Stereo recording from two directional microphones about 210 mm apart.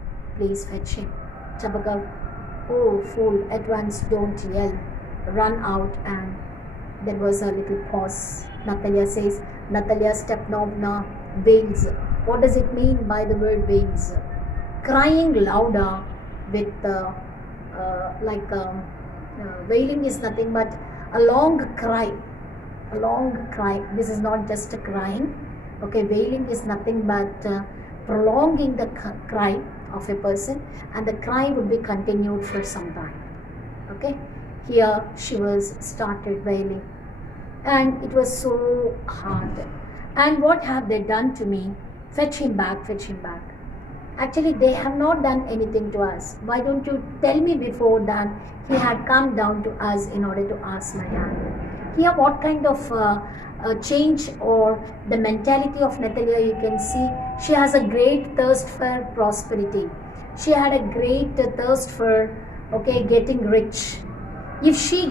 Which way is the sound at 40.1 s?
15° left (ahead or behind).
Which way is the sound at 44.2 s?
15° left (ahead or behind).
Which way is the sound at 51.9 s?
15° left (ahead or behind).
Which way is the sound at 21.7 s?
15° left (ahead or behind).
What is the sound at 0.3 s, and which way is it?
A woman's voice, 15° left (ahead or behind).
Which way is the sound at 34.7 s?
15° left (ahead or behind).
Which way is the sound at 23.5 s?
15° left (ahead or behind).